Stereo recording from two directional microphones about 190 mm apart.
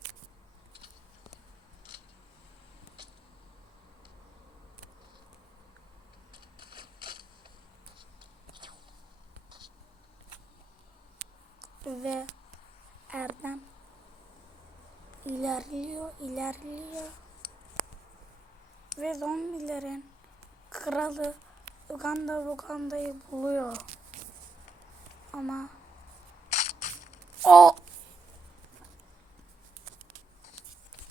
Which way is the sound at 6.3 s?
25° right (ahead or behind).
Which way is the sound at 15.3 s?
5° right (ahead or behind).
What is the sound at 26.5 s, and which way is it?
Single-lens reflex camera, 35° left (ahead or behind).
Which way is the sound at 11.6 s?
Centre (ahead or behind).